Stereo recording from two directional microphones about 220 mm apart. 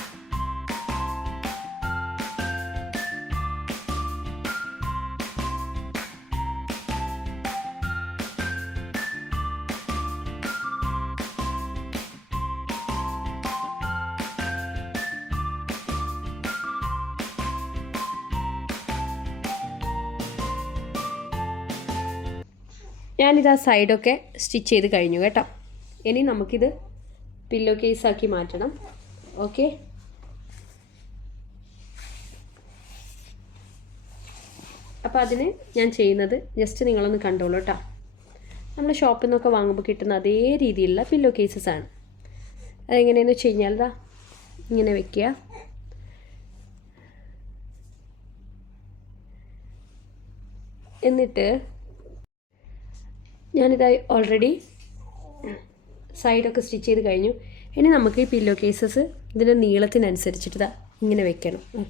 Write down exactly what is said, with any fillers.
ഞാനിത് ആ സൈഡൊക്കെ സ്റ്റിച്ച് ചെയ്ത് കഴിഞ്ഞു കേട്ടോ. ഇനി നമുക്കിത് പില്ലോ കേസാക്കി മാറ്റണം. ഓക്കെ, അപ്പോൾ അതിന് ഞാൻ ചെയ്യുന്നത് ജസ്റ്റ് നിങ്ങളൊന്ന് കണ്ടോളൂ കേട്ടോ. നമ്മൾ ഷോപ്പിൽ നിന്നൊക്കെ വാങ്ങുമ്പോൾ കിട്ടുന്ന അതേ രീതിയിലുള്ള പില്ലോ കേസസാണ്. അതെങ്ങനെയാണെന്ന് വെച്ച് കഴിഞ്ഞാൽ ദാ ഇങ്ങനെ വെക്കുക. എന്നിട്ട് ഞാനിതായി ഓൾറെഡി സൈഡൊക്കെ സ്റ്റിച്ച് ചെയ്ത് കഴിഞ്ഞു. ഇനി നമുക്ക് ഈ പില്ലോ കേസസ് ഇതിൻ്റെ നീളത്തിനനുസരിച്ചിട്ട് ഇതാ ഇങ്ങനെ വെക്കണം.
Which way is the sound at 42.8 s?
40° left (ahead or behind).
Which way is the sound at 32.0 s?
50° left (ahead or behind).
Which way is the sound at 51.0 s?
45° left (ahead or behind).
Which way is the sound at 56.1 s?
45° left (ahead or behind).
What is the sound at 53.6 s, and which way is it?
A woman's voice, 45° left (ahead or behind).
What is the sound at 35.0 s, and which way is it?
A woman's voice, 50° left (ahead or behind).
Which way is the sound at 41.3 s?
45° left (ahead or behind).